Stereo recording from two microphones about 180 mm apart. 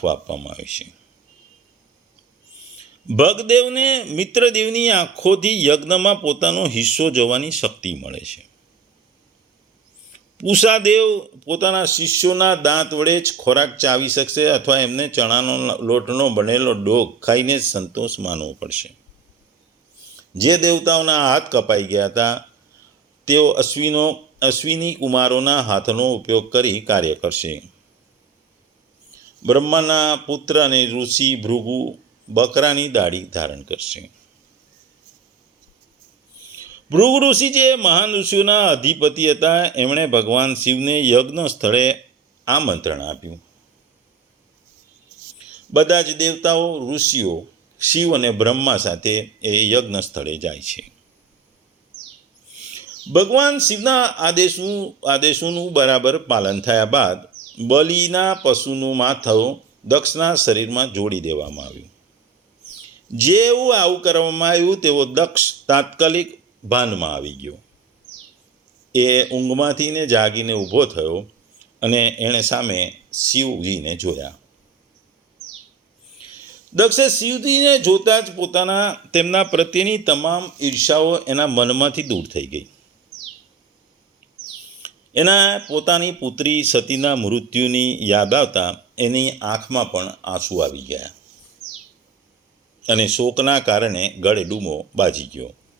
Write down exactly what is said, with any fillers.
આપવામાં આવે છે. ભગદેવને મિત્રદેવની આંખોથી યજ્ઞમાં પોતાનો હિસ્સો જોવાની શક્તિ મળે છે. પૂષાદેવ પોતાના શિષ્યોના દાંત વડે જ ખોરાક ચાવી શકશે અથવા એમને ચણાનો લોટનો બનેલો ડોક ખાઈને જ સંતોષ માનવો પડશે. જે દેવતાઓના હાથ કપાઈ ગયા હતા તેઓ અશ્વિનો અશ્વિની કુમારોના હાથનો ઉપયોગ કરી કાર્ય કરશે. બ્રહ્માના પુત્ર અને ઋષિ ભૃગુ બકરાની દાઢી ધારણ કરશે. ભૃગુ ઋષિ જે મહાન ઋષિઓના અધિપતિ હતા, એમણે ભગવાન શિવને યજ્ઞ સ્થળે આમંત્રણ આપ્યું. બધા જ દેવતાઓ, ઋષિઓ શિવ અને બ્રહ્મા સાથે એ યજ્ઞ સ્થળે જાય છે. ભગવાન શિવના આદેશનું આદેશોનું બરાબર પાલન થયા બાદ બલિના પશુનું માથું દક્ષના શરીરમાં જોડી દેવામાં આવ્યું. જેવું આવું કરવામાં આવ્યું તેવો દક્ષ તાત્કાલિક ભાનમાં આવી ગયો. એ ઊંઘમાંથીને જાગીને ઊભો થયો અને એણે સામે શિવજીને જોયા. દક્ષે શિવજીને જોતાં જ પોતાના તેમના પ્રત્યેની તમામ ઈર્ષાઓ એના મનમાંથી દૂર થઈ ગઈ. એના પોતાની પુત્રી સતીના મૃત્યુની યાદ આવતા એની આંખમાં પણ આંસુ આવી ગયા અને શોકના કારણે ગળે ડૂમો બાજી ગયો.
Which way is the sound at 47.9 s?
15° right (ahead or behind).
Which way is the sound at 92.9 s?
10° right (ahead or behind).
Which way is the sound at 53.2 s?
15° right (ahead or behind).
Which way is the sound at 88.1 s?
25° left (ahead or behind).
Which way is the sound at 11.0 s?
5° right (ahead or behind).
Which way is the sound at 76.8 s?
15° right (ahead or behind).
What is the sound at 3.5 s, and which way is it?
A man's voice, 5° right (ahead or behind).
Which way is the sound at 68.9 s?
15° right (ahead or behind).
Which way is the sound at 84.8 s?
10° right (ahead or behind).